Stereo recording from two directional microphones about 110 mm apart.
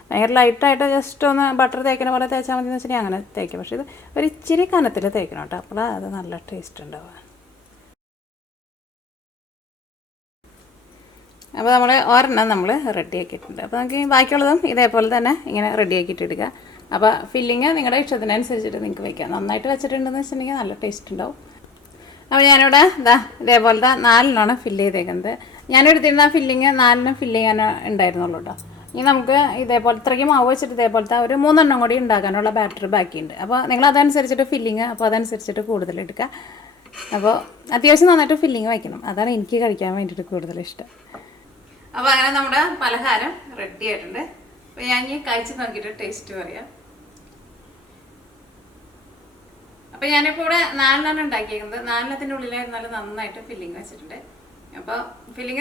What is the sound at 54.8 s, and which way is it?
A woman's voice, centre (ahead or behind).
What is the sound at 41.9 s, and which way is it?
A woman's voice, 5° right (ahead or behind).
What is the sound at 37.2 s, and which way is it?
A woman's voice, 35° left (ahead or behind).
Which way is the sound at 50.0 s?
Centre (ahead or behind).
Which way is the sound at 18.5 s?
40° left (ahead or behind).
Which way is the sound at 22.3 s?
35° left (ahead or behind).